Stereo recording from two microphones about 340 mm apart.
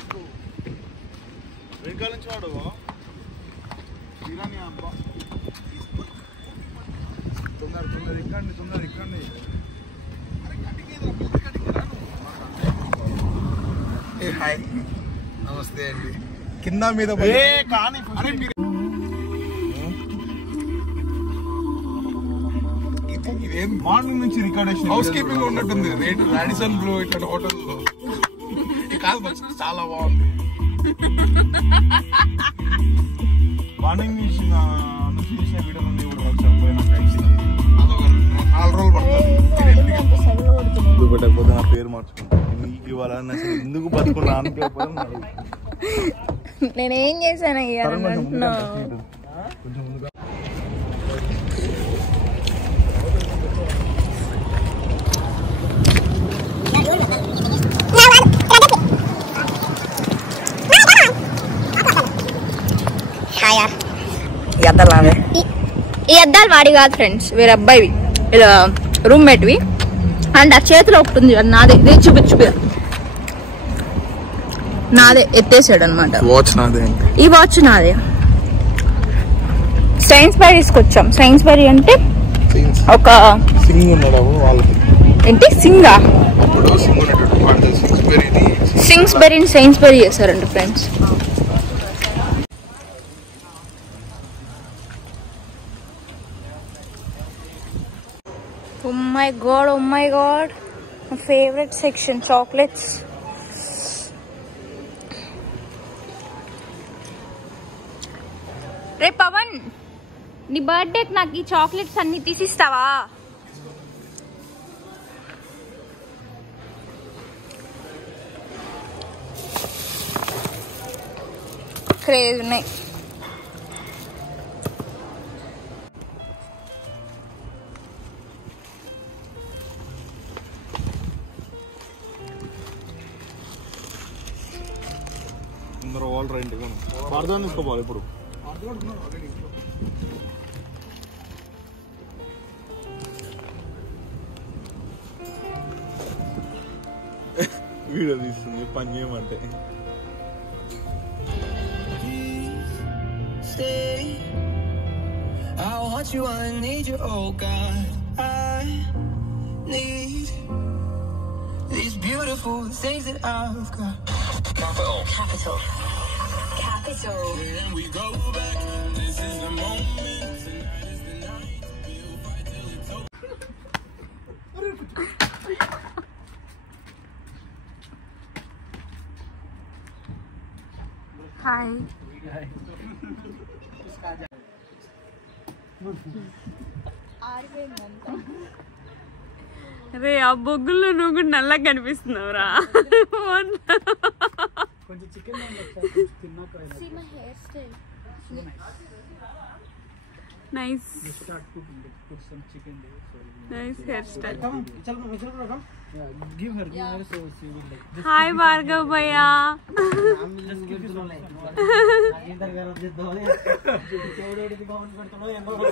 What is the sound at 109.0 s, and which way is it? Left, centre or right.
Music, centre.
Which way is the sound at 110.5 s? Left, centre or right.
Centre.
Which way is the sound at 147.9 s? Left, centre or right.
Right.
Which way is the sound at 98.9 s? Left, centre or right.
Centre.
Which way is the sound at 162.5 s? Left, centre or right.
Centre.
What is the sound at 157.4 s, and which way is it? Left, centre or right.
Music, right.